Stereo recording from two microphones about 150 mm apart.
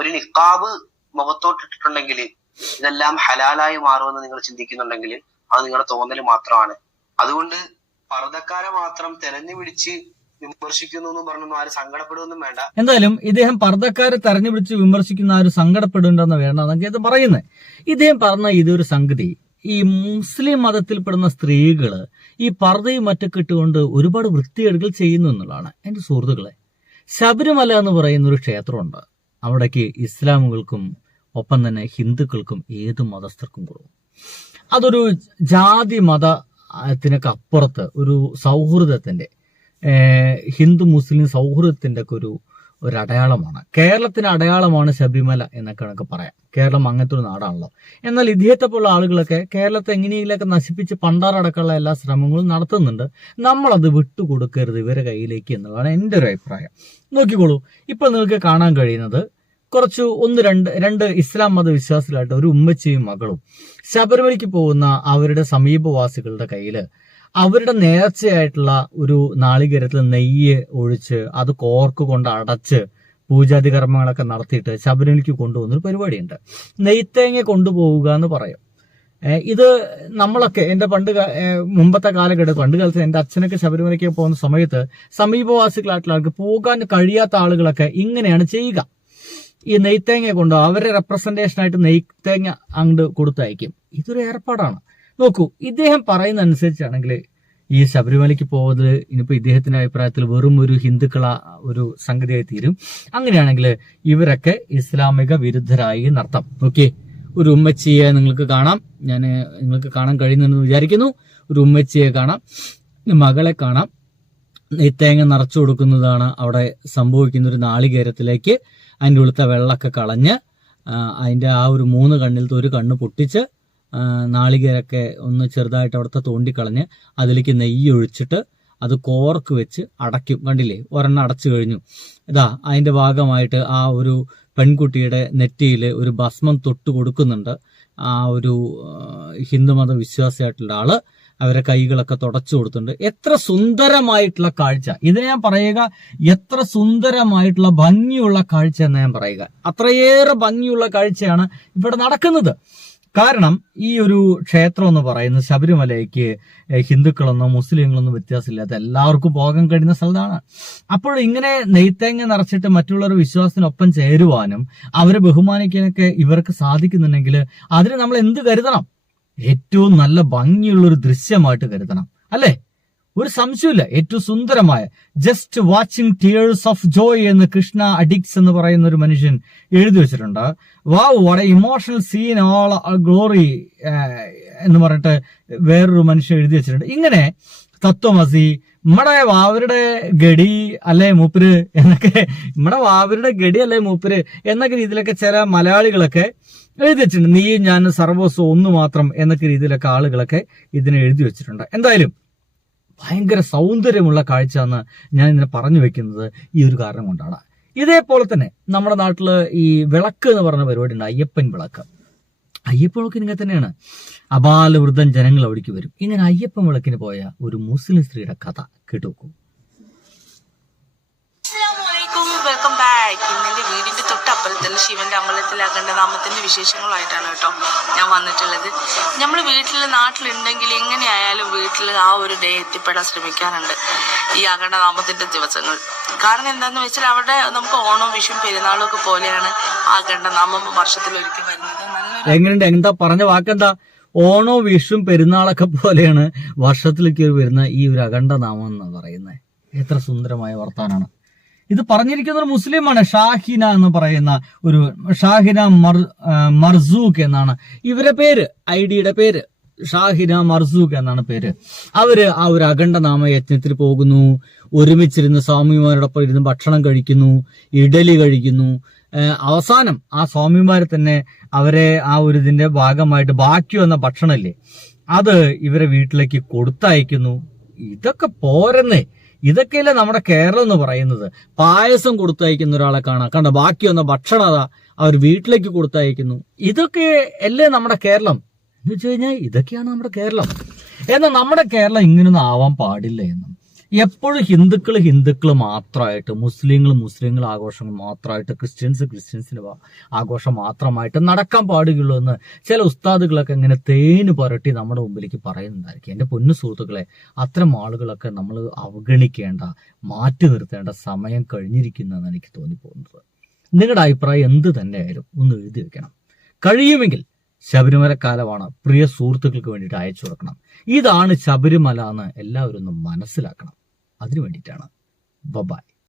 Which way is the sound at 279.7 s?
15° right (ahead or behind).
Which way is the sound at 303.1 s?
10° right (ahead or behind).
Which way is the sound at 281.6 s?
25° right (ahead or behind).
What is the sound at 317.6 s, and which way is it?
Speech, 10° right (ahead or behind).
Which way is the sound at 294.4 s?
5° right (ahead or behind).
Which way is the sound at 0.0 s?
Centre (ahead or behind).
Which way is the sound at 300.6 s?
15° right (ahead or behind).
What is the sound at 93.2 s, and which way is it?
Speech, 20° right (ahead or behind).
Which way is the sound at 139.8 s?
35° right (ahead or behind).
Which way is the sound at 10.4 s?
20° right (ahead or behind).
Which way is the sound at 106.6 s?
25° right (ahead or behind).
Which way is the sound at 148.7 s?
15° right (ahead or behind).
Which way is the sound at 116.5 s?
30° right (ahead or behind).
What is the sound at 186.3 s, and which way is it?
Speech, 10° right (ahead or behind).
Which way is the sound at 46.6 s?
20° right (ahead or behind).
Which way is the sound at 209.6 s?
15° right (ahead or behind).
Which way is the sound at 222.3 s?
Centre (ahead or behind).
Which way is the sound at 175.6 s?
10° right (ahead or behind).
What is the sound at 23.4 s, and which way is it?
Speech, 10° right (ahead or behind).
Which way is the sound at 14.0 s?
10° right (ahead or behind).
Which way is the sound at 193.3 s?
10° right (ahead or behind).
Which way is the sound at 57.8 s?
10° right (ahead or behind).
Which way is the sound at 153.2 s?
10° right (ahead or behind).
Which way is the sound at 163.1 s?
10° right (ahead or behind).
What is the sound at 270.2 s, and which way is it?
Speech, 15° right (ahead or behind).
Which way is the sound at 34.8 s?
10° right (ahead or behind).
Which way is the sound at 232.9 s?
10° left (ahead or behind).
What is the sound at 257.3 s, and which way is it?
Speech, 20° right (ahead or behind).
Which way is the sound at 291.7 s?
10° right (ahead or behind).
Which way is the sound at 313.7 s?
15° right (ahead or behind).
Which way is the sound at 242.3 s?
15° right (ahead or behind).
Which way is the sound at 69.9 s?
15° right (ahead or behind).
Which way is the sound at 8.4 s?
Centre (ahead or behind).